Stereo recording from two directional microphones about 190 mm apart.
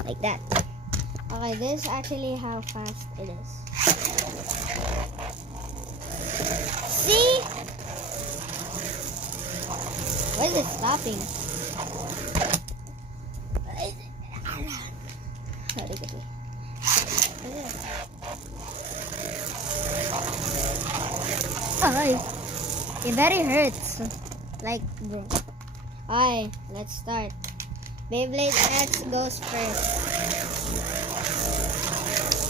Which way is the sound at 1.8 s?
40° right (ahead or behind).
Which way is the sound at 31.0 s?
30° right (ahead or behind).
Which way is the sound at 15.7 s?
30° right (ahead or behind).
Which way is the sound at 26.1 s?
25° right (ahead or behind).